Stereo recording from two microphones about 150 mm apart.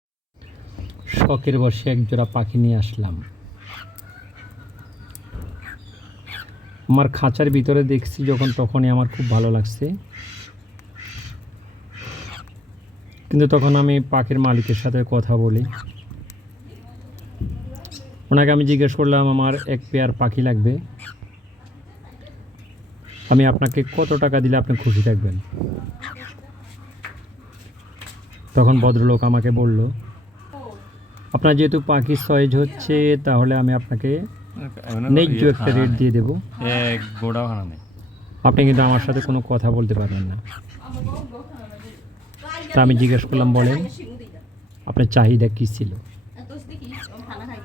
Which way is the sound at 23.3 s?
55° right (ahead or behind).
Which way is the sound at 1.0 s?
45° right (ahead or behind).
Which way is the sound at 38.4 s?
60° right (ahead or behind).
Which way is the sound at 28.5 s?
60° right (ahead or behind).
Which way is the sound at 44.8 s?
60° right (ahead or behind).